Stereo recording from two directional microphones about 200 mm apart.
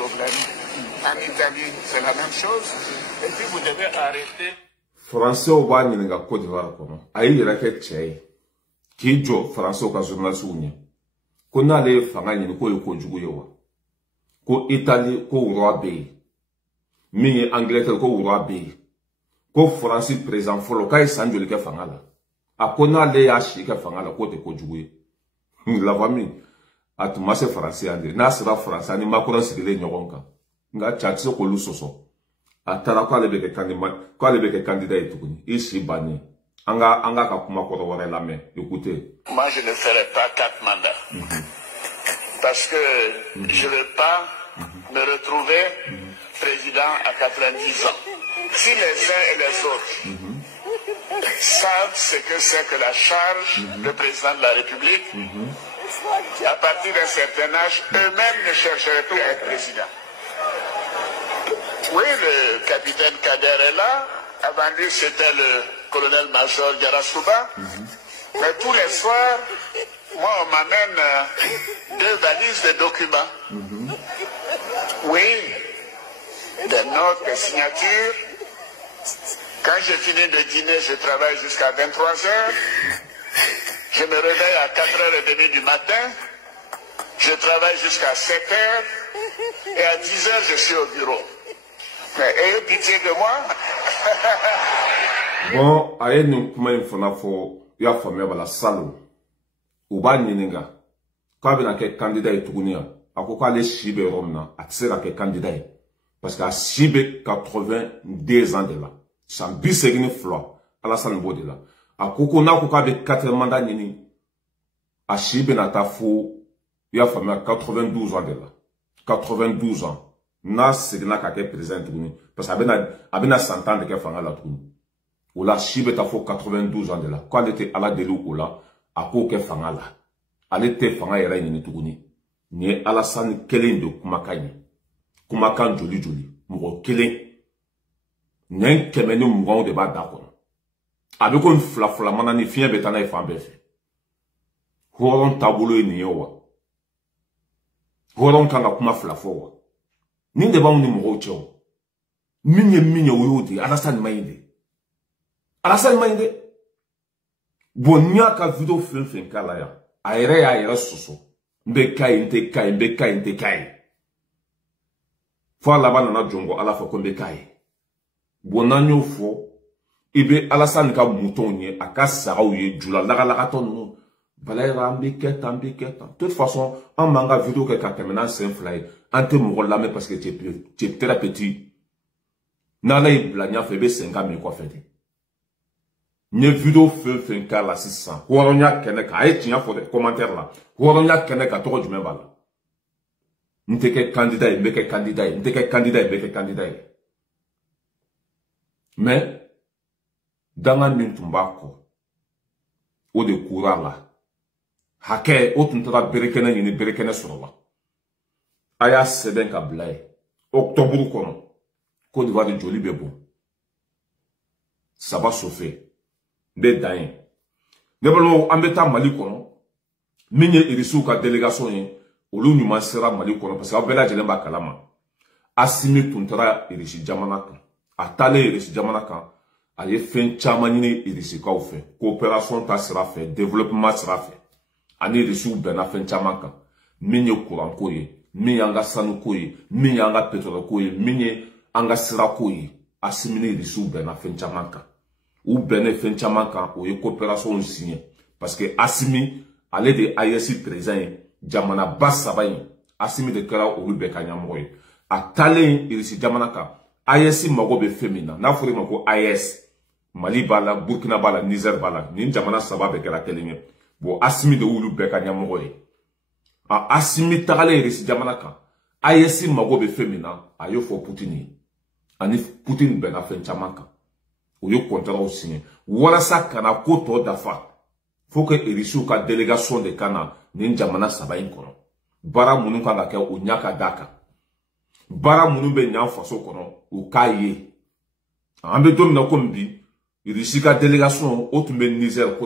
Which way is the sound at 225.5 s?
Centre (ahead or behind).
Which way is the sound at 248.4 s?
Centre (ahead or behind).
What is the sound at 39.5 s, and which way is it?
A man's voice, 15° left (ahead or behind).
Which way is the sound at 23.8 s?
Centre (ahead or behind).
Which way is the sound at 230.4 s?
Centre (ahead or behind).